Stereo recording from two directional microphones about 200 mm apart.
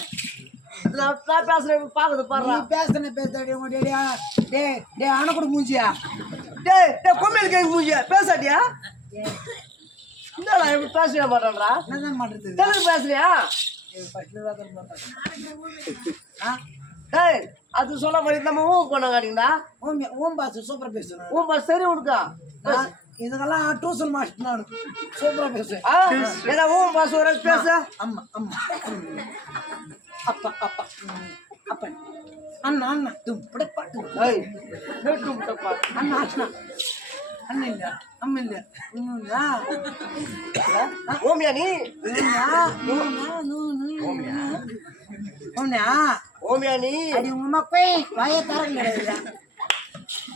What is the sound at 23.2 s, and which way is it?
Speech, 15° left (ahead or behind).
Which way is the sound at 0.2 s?
10° left (ahead or behind).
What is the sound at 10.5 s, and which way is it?
A woman's voice, centre (ahead or behind).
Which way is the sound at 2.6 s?
15° left (ahead or behind).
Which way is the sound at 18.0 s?
Centre (ahead or behind).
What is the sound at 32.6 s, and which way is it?
Speech, 20° left (ahead or behind).